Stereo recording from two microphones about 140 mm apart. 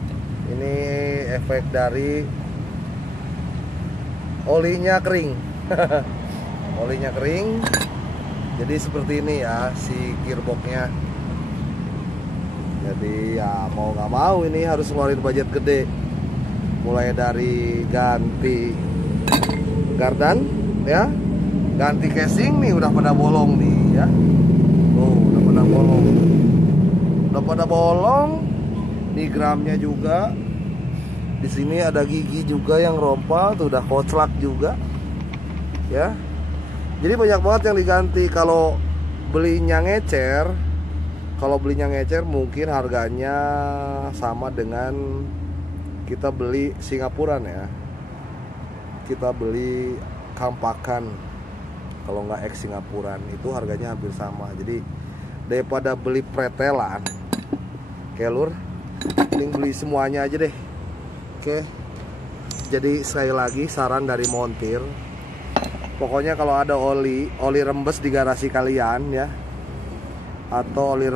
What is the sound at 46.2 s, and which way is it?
Speech, 10° right (ahead or behind).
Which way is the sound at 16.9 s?
10° right (ahead or behind).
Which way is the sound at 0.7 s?
10° right (ahead or behind).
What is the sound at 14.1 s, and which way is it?
Speech, 15° right (ahead or behind).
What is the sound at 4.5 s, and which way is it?
Speech, 15° right (ahead or behind).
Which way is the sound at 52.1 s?
20° right (ahead or behind).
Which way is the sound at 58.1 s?
15° right (ahead or behind).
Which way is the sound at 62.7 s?
20° right (ahead or behind).